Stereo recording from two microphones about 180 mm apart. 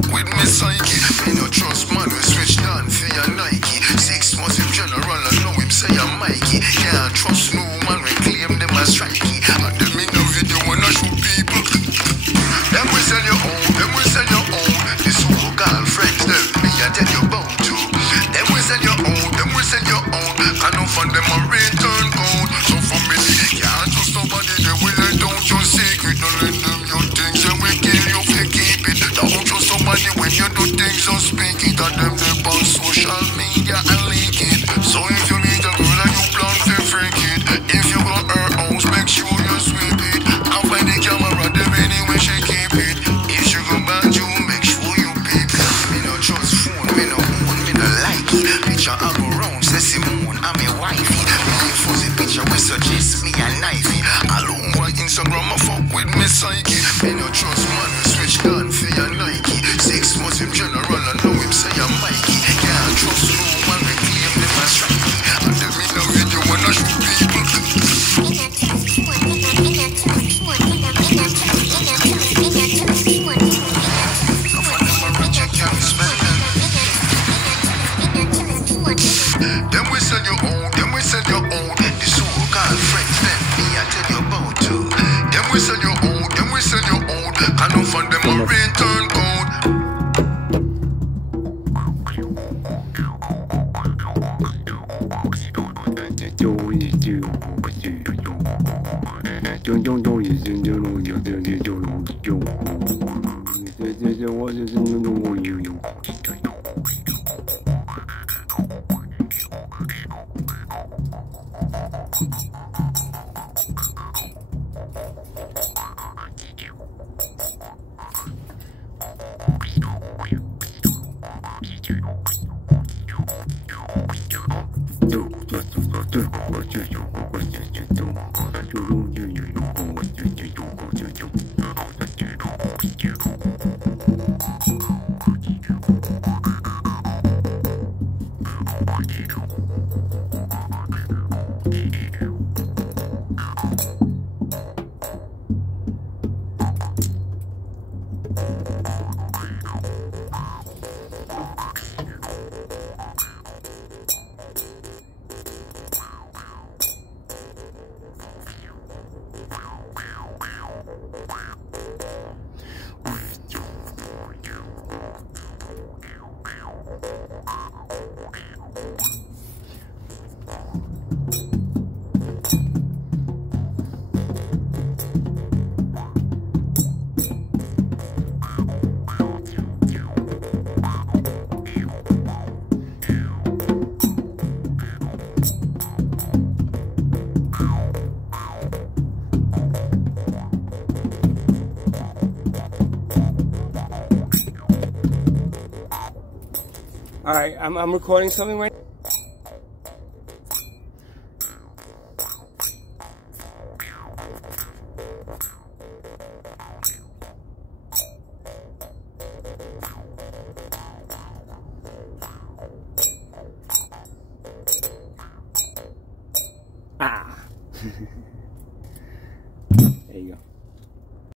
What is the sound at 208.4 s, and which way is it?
Music, 10° right (ahead or behind).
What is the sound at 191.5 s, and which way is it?
Music, 10° right (ahead or behind).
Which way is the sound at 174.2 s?
10° right (ahead or behind).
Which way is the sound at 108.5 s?
10° right (ahead or behind).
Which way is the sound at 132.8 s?
10° right (ahead or behind).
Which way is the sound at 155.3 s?
15° right (ahead or behind).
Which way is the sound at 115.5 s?
10° right (ahead or behind).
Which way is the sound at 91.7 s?
10° right (ahead or behind).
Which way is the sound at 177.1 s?
15° right (ahead or behind).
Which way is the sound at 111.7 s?
15° right (ahead or behind).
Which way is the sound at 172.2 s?
15° right (ahead or behind).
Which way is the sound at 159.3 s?
15° right (ahead or behind).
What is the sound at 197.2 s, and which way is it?
Speech, 15° right (ahead or behind).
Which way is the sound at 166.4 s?
15° right (ahead or behind).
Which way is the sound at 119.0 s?
10° right (ahead or behind).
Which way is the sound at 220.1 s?
25° right (ahead or behind).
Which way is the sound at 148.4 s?
15° right (ahead or behind).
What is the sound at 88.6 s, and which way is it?
Music, centre (ahead or behind).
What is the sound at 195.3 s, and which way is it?
Music, 10° right (ahead or behind).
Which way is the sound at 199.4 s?
10° right (ahead or behind).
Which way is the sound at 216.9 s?
20° right (ahead or behind).